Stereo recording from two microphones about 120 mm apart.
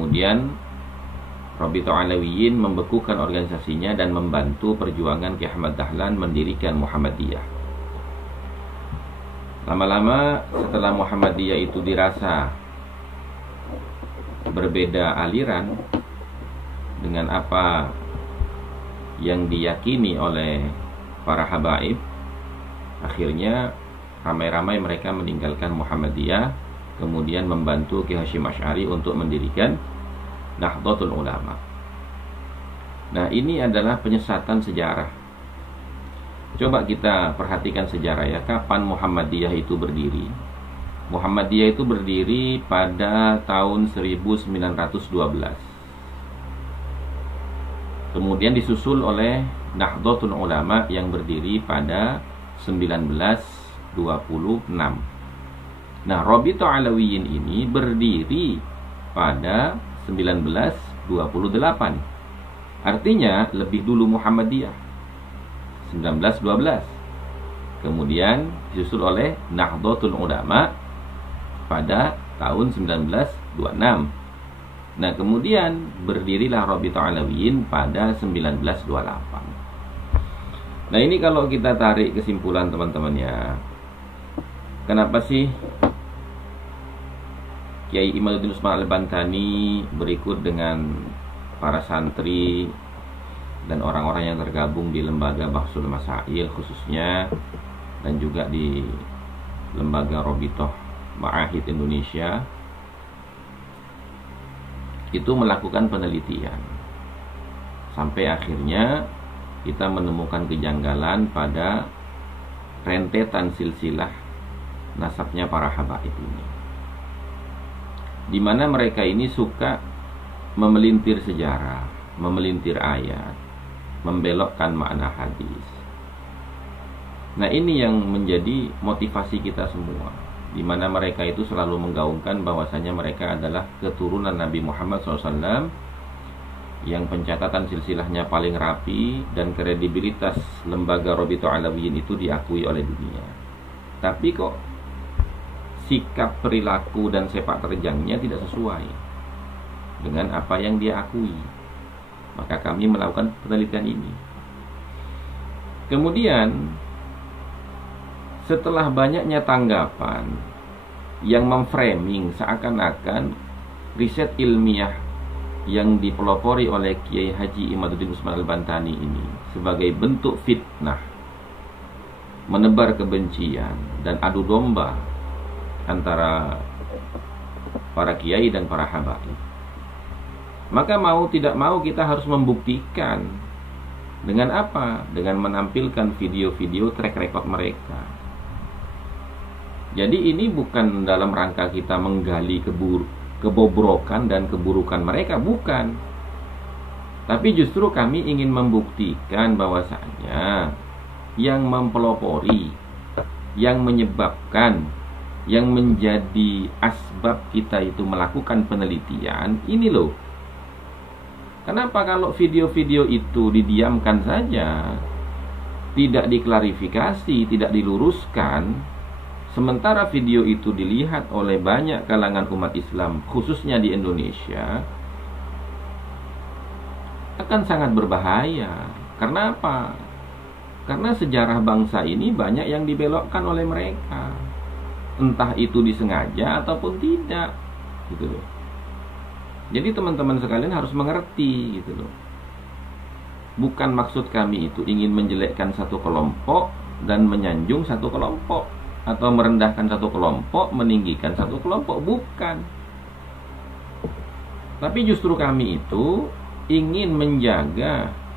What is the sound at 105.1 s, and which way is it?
A man's voice, 10° left (ahead or behind).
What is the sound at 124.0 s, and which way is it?
A man's voice, 5° left (ahead or behind).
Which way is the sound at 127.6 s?
10° left (ahead or behind).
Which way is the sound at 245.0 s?
10° left (ahead or behind).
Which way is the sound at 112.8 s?
5° left (ahead or behind).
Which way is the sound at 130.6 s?
5° left (ahead or behind).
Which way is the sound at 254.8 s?
10° left (ahead or behind).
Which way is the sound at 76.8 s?
10° left (ahead or behind).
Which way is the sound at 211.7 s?
5° left (ahead or behind).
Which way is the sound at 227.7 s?
10° left (ahead or behind).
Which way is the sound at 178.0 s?
5° left (ahead or behind).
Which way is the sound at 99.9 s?
5° left (ahead or behind).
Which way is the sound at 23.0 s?
5° left (ahead or behind).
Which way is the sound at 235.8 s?
5° left (ahead or behind).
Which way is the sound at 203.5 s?
10° left (ahead or behind).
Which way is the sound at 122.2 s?
10° left (ahead or behind).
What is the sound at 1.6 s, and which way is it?
Speech, 5° left (ahead or behind).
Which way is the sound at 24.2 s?
5° left (ahead or behind).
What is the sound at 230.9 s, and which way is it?
Speech, 10° left (ahead or behind).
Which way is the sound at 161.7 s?
5° left (ahead or behind).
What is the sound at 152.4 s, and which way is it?
Speech, 5° left (ahead or behind).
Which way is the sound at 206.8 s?
5° left (ahead or behind).